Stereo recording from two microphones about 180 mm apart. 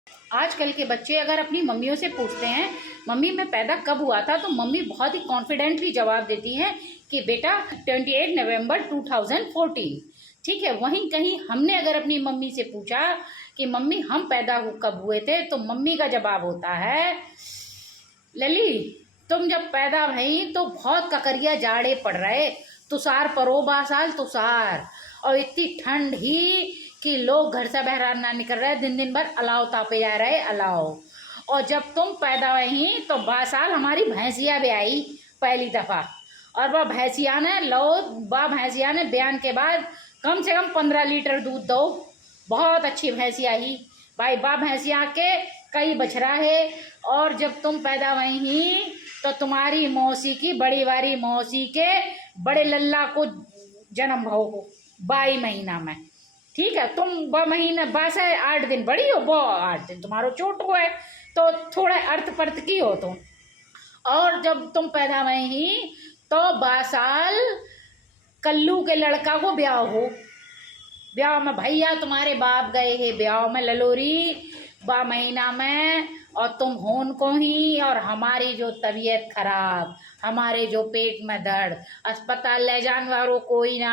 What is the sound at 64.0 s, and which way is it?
A woman's voice, 20° right (ahead or behind).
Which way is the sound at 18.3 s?
20° right (ahead or behind).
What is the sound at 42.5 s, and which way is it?
A woman's voice, 20° right (ahead or behind).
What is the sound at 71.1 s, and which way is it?
A woman's voice, 15° right (ahead or behind).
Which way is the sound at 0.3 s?
15° right (ahead or behind).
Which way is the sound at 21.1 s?
20° right (ahead or behind).